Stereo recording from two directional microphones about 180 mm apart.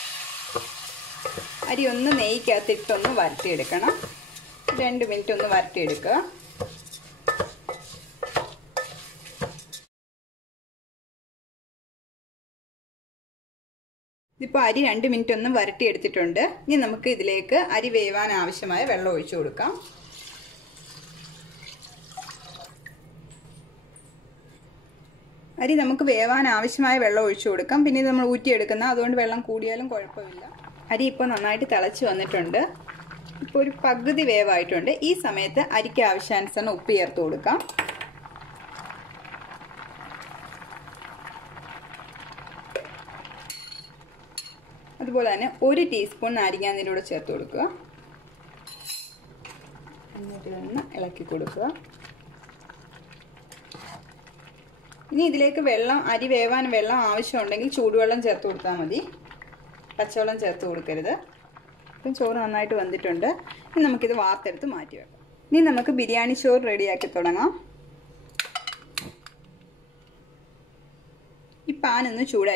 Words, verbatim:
അരി ഒന്ന് നെയ്ക്കകത്തിട്ടൊന്ന് വരട്ടിയെടുക്കണം. രണ്ട് മിനിറ്റ് ഒന്ന് വരട്ടിയെടുക്കുക. ഇതിപ്പോൾ അരി രണ്ട് മിനിറ്റ് ഒന്ന് വരട്ടിയെടുത്തിട്ടുണ്ട്. ഇനി നമുക്ക് ഇതിലേക്ക് അരി വേവാൻ ആവശ്യമായ വെള്ളം ഒഴിച്ചു കൊടുക്കാം. അരി നമുക്ക് വേവാൻ ആവശ്യമായ വെള്ളം ഒഴിച്ചു കൊടുക്കാം. പിന്നെ ഇത് നമ്മൾ ഊറ്റിയെടുക്കുന്ന, അതുകൊണ്ട് വെള്ളം കൂടിയാലും കുഴപ്പമില്ല. അരി ഇപ്പോൾ നന്നായിട്ട് തിളച്ച് വന്നിട്ടുണ്ട്. ഇപ്പോൾ ഒരു പകുതി വേവായിട്ടുണ്ട്. ഈ സമയത്ത് അരിക്ക് ആവശ്യാനുസരണം ഉപ്പ് ചേർത്ത് കൊടുക്കാം. അതുപോലെ തന്നെ ഒരു ടീസ്പൂൺ നാരങ്ങാനീരൂടെ ചേർത്ത് കൊടുക്കുക. എന്നിട്ട് ഒന്ന് ഇളക്കി കൊടുക്കുക. ഇനി ഇതിലേക്ക് വെള്ളം, അരി വേവാൻ വെള്ളം ആവശ്യമുണ്ടെങ്കിൽ ചൂടുവെള്ളം ചേർത്ത് കൊടുത്താൽ മതി. പച്ചവെള്ളം ചേർത്ത് കൊടുക്കരുത്. ഇപ്പം ചോറ് നന്നായിട്ട് വന്നിട്ടുണ്ട്. ഇനി നമുക്കിത് വാർത്തെടുത്ത് മാറ്റി വെക്കാം. ഇനി നമുക്ക് ബിരിയാണി ചോറ് റെഡിയാക്കി തുടങ്ങാം. ഈ പാൻ ഒന്ന് ചൂടായി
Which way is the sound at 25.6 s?
35° left (ahead or behind).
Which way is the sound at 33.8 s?
50° left (ahead or behind).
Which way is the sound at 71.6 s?
35° left (ahead or behind).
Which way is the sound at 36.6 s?
20° left (ahead or behind).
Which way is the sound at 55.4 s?
50° left (ahead or behind).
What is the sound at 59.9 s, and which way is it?
A woman's voice, 50° left (ahead or behind).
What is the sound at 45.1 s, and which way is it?
A woman's voice, 45° left (ahead or behind).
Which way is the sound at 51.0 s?
50° left (ahead or behind).